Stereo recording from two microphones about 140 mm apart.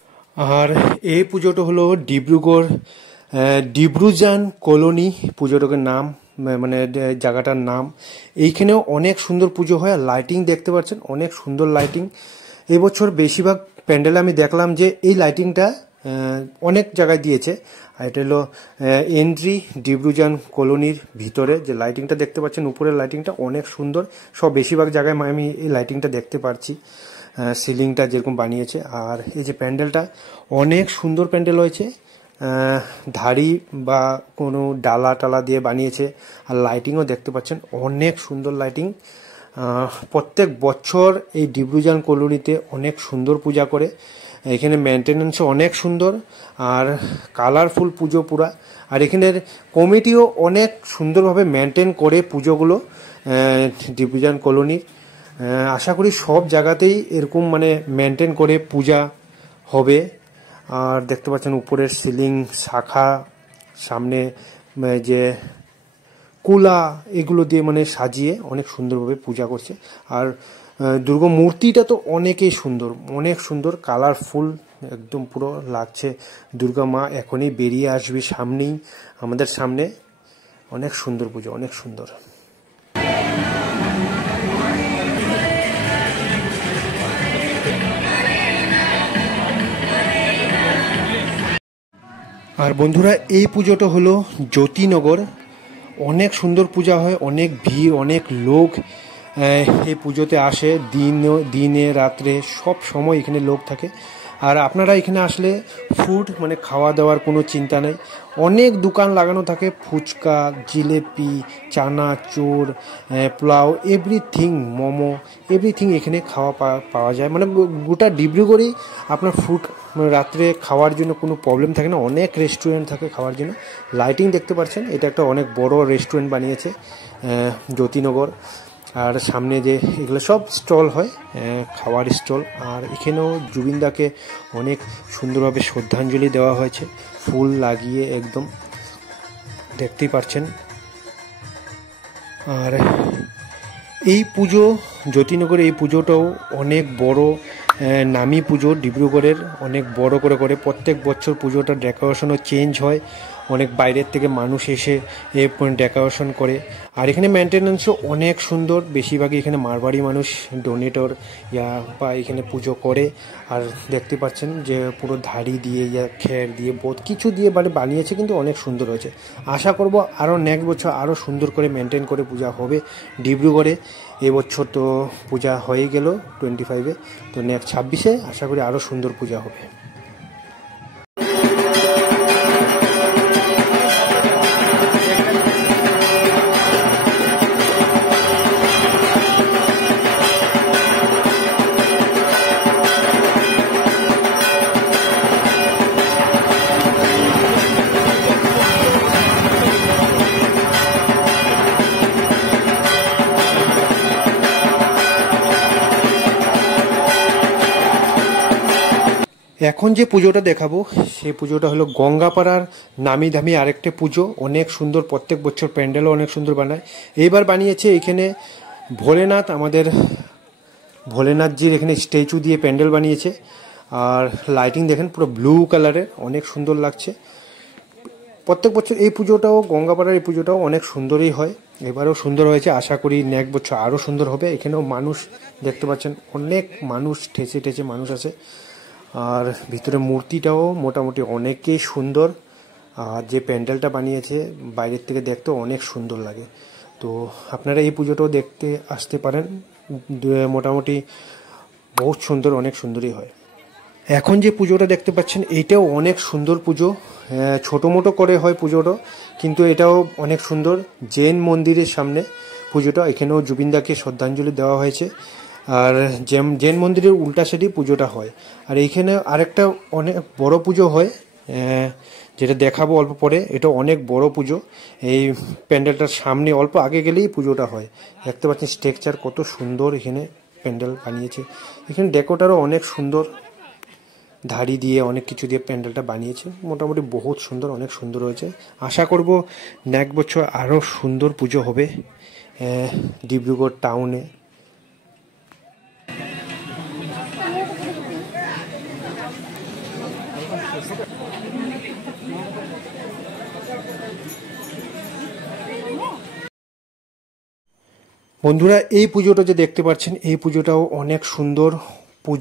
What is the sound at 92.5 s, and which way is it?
Speech, 80° right.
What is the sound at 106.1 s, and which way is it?
Speech, 50° right (ahead or behind).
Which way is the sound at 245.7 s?
25° right (ahead or behind).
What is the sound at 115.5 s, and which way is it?
Speech, 35° right (ahead or behind).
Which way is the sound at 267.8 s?
35° right (ahead or behind).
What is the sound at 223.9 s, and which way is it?
Speech, 30° right (ahead or behind).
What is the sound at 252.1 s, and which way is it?
Speech, 25° right (ahead or behind).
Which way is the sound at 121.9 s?
30° right (ahead or behind).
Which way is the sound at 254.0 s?
70° right (ahead or behind).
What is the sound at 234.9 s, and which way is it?
Speech, 25° right (ahead or behind).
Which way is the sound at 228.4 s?
30° right (ahead or behind).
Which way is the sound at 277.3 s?
20° right (ahead or behind).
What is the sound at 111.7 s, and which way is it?
Speech, 35° right (ahead or behind).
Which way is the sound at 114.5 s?
20° right (ahead or behind).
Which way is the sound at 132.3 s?
30° right (ahead or behind).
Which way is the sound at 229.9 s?
25° right (ahead or behind).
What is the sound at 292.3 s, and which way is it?
Speech, 35° right (ahead or behind).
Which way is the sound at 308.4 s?
60° right (ahead or behind).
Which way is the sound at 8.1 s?
40° right (ahead or behind).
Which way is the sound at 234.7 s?
15° right (ahead or behind).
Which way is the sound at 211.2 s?
35° right (ahead or behind).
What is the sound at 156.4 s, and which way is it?
A man's voice, 45° right (ahead or behind).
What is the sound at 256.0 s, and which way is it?
Speech, 35° right (ahead or behind).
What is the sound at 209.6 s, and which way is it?
Speech, 55° right (ahead or behind).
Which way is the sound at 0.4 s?
60° right (ahead or behind).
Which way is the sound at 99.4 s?
40° right (ahead or behind).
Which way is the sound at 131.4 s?
45° right (ahead or behind).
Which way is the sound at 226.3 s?
30° right (ahead or behind).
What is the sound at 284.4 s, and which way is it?
Speech, 35° right (ahead or behind).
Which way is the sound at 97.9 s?
30° right (ahead or behind).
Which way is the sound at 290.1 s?
55° right (ahead or behind).